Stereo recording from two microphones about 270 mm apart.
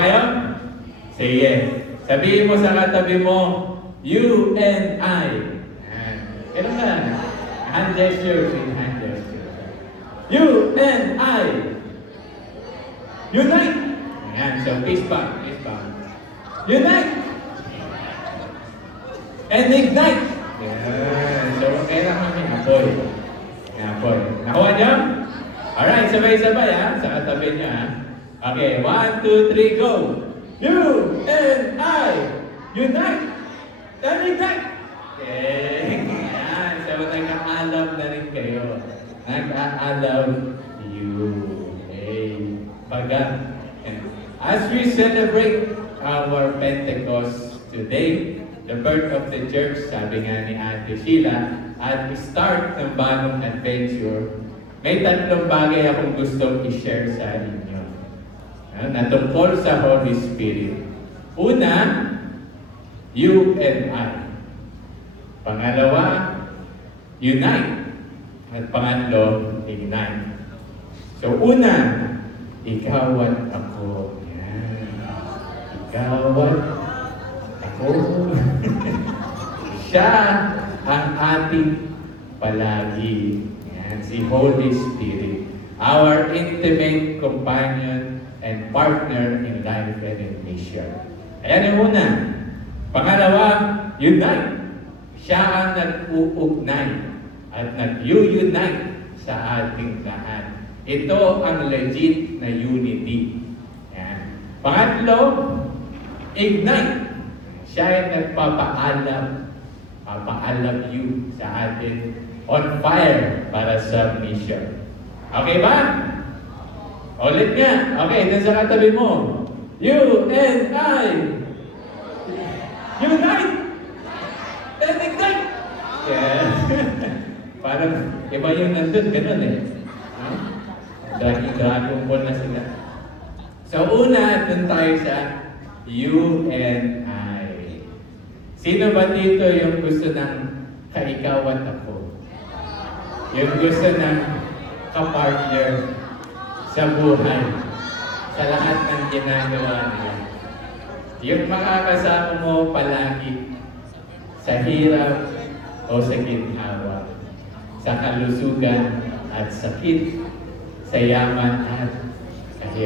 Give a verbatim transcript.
Ayan? Sige. Sabihin mo sa katabi mo, you and I. Ganun na. Hand gesture. Hand gesture. You and I. Unite. Ayan. So, peace back. Peace back. Unite. And ignite. Ayan. So, kailan kami apoy. Apoy. Nakuha niyo? Alright. Sabay-sabay ha. Sa katabi niyo ha. Okay. One, two, three, go. You and I. Unite. And ignite. Okay. Ayan. So, nag-aalaw na rin kayo. Nag-aalaw you. Okay. Baga. As we celebrate our Pentecost today, the birth of the church, sabi nga ni Ate Sheila, at start ng bagong adventure, may tatlong bagay akong gustong i-share sa inyo. Na tungkol sa Holy Spirit. Una, you and I. Pangalawa, unite. At pangatlo, ignite. So una, ikaw at ako. Yan. Ikaw at ako. Siya ang ating palagi. Yan. Si Holy Spirit. Our intimate companion and partner in life and in mission. Ayan yung una. Pangalawa, unite. Siya ang nag-uugnay at nag-unite sa ating lahat. Ito ang legit na unity. Yan. Pangatlo, ignite. Siya ay nagpapaalam, papaalam you sa atin on fire para sa mission. Okay ba? Ulit nga. Okay, dun sa katabi mo. You and I. Unite. And ignite. Yes. Parang iba yung nandun. Ganun eh. Huh? Draging-dragong po na sila. So una, dun tayo sa you and I. Sino ba dito yung gusto ng kaikaw at ako? Yung gusto ng kapartner sa buhay, sa lahat ng ginagawa niya. Yung makakasama mo palagi sa hirap o sa ginhawa, sa kalusugan at sakit, sa yaman at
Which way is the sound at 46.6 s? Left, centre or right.
Left.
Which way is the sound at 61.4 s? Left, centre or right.
Left.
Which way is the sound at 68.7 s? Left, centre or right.
Left.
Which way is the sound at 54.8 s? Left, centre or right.
Left.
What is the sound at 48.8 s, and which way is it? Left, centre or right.
A man's voice, left.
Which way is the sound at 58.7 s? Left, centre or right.
Left.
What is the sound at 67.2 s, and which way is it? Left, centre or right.
A man's voice, left.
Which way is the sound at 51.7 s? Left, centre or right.
Left.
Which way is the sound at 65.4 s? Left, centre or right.
Left.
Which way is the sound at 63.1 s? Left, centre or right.
Left.